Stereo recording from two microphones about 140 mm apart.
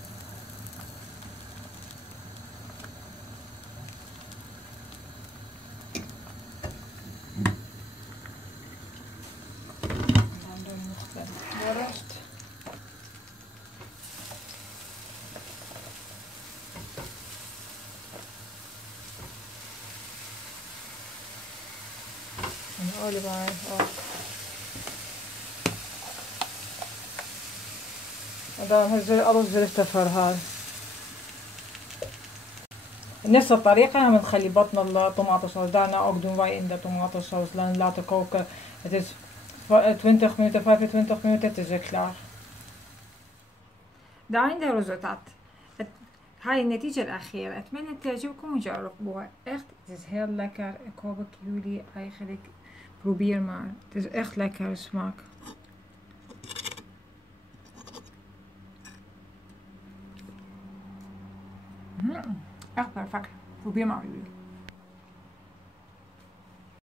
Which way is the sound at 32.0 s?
5° right (ahead or behind).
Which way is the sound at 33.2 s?
40° left (ahead or behind).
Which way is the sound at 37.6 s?
50° left (ahead or behind).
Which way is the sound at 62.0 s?
5° right (ahead or behind).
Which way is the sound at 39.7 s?
50° left (ahead or behind).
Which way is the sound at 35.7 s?
45° left (ahead or behind).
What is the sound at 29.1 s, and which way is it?
Frying, 25° left (ahead or behind).